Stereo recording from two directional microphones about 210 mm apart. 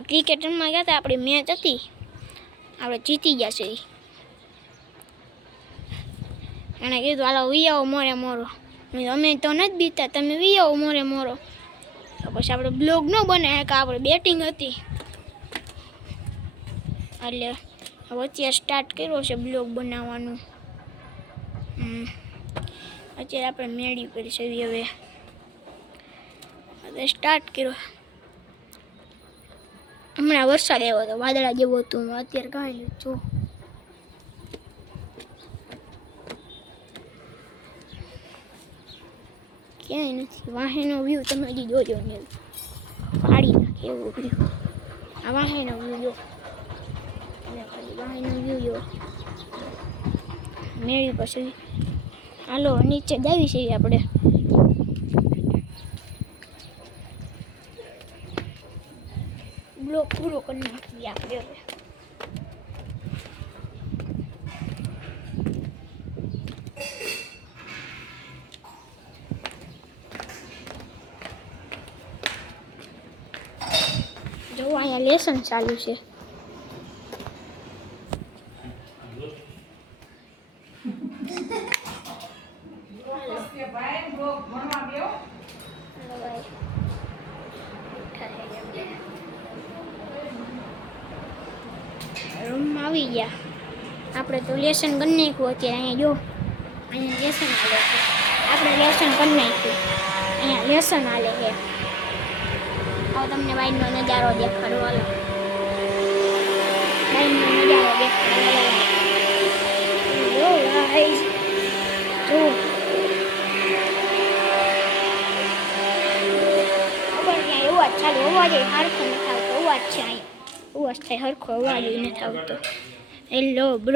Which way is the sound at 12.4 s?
5° right (ahead or behind).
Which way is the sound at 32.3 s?
10° left (ahead or behind).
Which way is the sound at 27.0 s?
Centre (ahead or behind).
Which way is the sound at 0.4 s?
5° right (ahead or behind).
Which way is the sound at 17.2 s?
5° right (ahead or behind).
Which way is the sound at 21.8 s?
Centre (ahead or behind).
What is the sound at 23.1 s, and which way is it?
Speech, 10° right (ahead or behind).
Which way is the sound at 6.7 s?
5° right (ahead or behind).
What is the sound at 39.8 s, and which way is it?
Speech, 10° right (ahead or behind).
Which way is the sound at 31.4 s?
15° left (ahead or behind).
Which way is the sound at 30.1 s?
5° right (ahead or behind).